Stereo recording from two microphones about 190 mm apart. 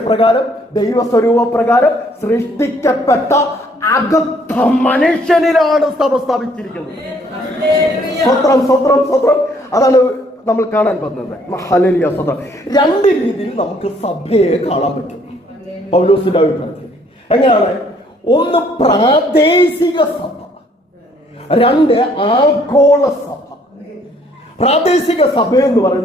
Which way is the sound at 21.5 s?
30° left (ahead or behind).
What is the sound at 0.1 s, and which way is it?
A man's voice, 30° left (ahead or behind).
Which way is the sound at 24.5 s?
35° left (ahead or behind).